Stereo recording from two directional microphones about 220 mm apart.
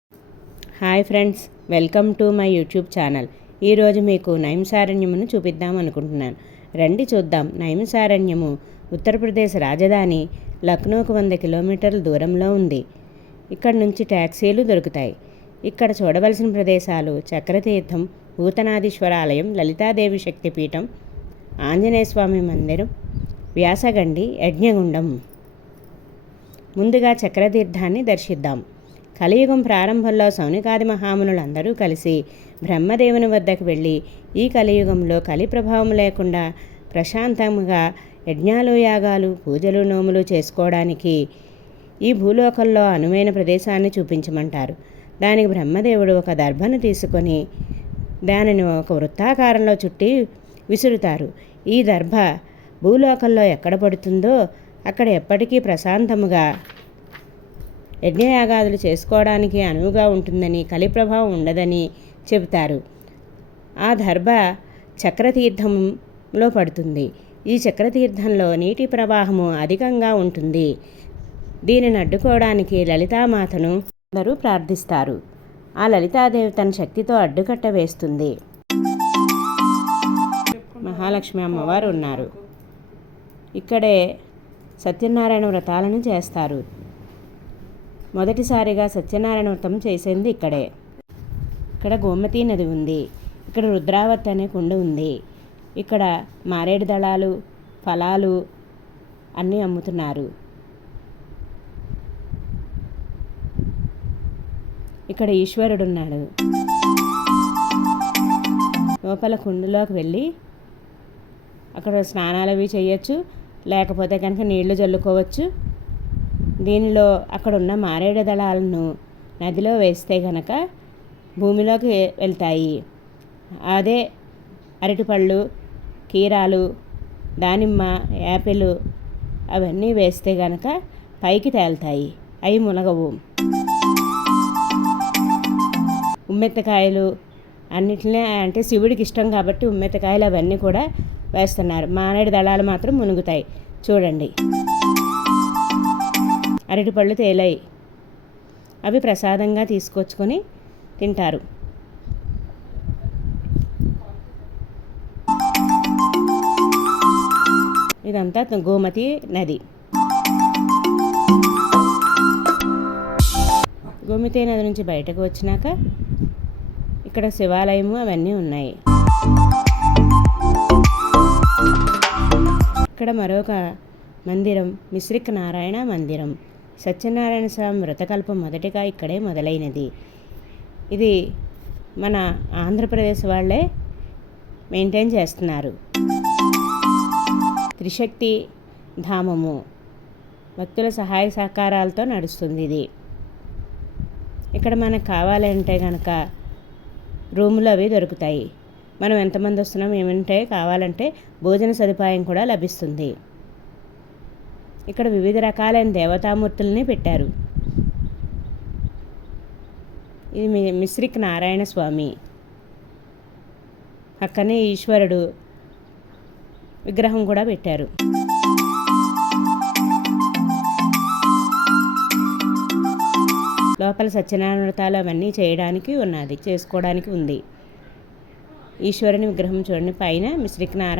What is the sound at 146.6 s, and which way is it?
A woman's voice, 25° left (ahead or behind).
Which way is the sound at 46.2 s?
30° left (ahead or behind).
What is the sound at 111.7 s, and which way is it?
Speech, 25° left (ahead or behind).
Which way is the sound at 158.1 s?
25° left (ahead or behind).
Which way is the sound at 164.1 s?
25° left (ahead or behind).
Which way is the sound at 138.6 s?
25° left (ahead or behind).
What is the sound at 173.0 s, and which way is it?
Speech, 30° left (ahead or behind).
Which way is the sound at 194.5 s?
30° left (ahead or behind).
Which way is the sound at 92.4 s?
25° left (ahead or behind).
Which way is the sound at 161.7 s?
Centre (ahead or behind).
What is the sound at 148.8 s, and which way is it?
A woman's voice, 25° left (ahead or behind).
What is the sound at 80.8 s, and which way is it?
A woman's voice, 25° left (ahead or behind).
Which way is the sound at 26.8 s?
30° left (ahead or behind).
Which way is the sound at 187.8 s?
25° left (ahead or behind).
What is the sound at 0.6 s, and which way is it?
A woman's voice, 30° left (ahead or behind).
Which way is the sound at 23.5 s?
30° left (ahead or behind).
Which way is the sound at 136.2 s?
25° left (ahead or behind).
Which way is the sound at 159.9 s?
Centre (ahead or behind).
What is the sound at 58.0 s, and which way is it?
Speech, 30° left (ahead or behind).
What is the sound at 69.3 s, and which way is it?
A woman's voice, 30° left (ahead or behind).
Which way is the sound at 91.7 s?
25° left (ahead or behind).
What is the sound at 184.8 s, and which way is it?
Speech, 30° left (ahead or behind).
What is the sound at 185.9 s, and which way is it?
Music, centre (ahead or behind).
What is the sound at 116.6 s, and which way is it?
Speech, 25° left (ahead or behind).